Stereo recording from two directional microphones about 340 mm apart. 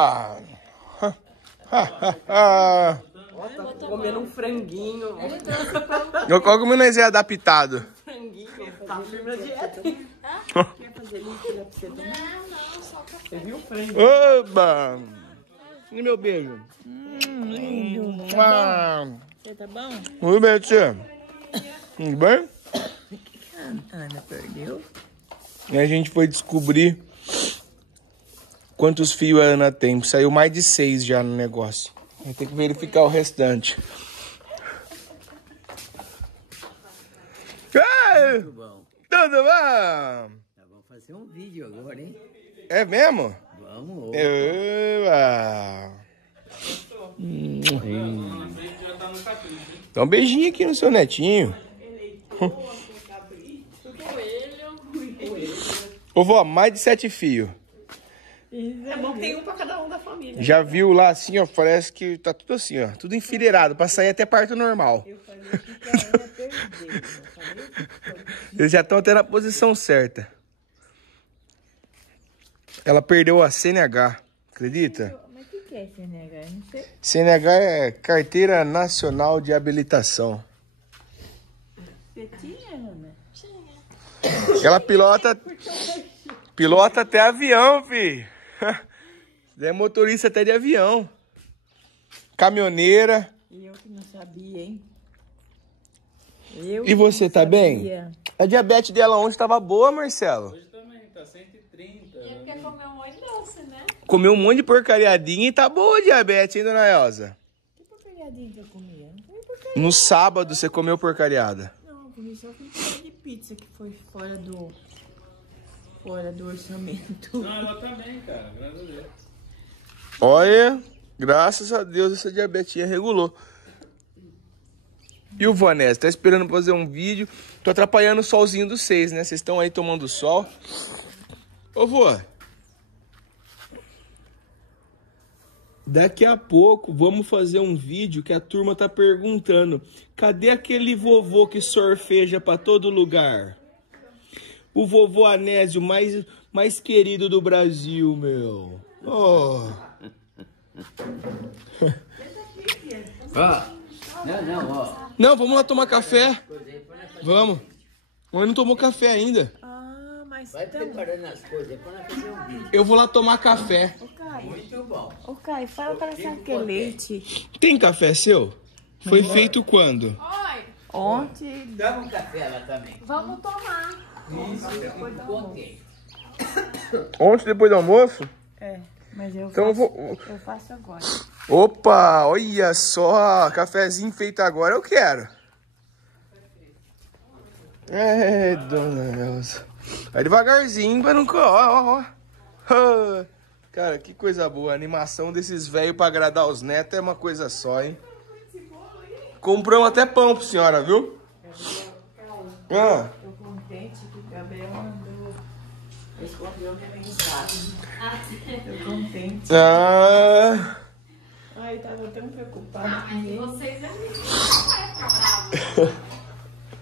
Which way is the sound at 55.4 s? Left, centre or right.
Centre.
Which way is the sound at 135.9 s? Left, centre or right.
Left.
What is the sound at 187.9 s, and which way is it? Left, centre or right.
Speech, right.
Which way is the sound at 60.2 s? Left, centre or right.
Right.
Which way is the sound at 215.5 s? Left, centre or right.
Centre.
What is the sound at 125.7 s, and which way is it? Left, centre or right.
A man's voice, right.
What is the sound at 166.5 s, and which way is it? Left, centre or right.
A woman's voice, right.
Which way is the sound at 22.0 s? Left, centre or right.
Centre.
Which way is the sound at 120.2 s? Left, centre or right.
Centre.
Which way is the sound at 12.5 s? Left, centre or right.
Centre.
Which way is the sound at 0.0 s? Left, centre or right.
Centre.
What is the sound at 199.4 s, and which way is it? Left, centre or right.
Speech, centre.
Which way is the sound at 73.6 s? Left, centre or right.
Right.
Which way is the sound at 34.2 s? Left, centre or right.
Right.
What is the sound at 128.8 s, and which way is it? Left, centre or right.
A man's voice, right.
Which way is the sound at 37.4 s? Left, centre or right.
Right.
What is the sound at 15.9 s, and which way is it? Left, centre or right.
Speech, right.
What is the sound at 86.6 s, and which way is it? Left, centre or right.
Speech, centre.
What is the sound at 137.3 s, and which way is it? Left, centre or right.
A man's voice, centre.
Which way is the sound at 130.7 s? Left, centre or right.
Centre.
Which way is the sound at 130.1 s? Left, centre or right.
Centre.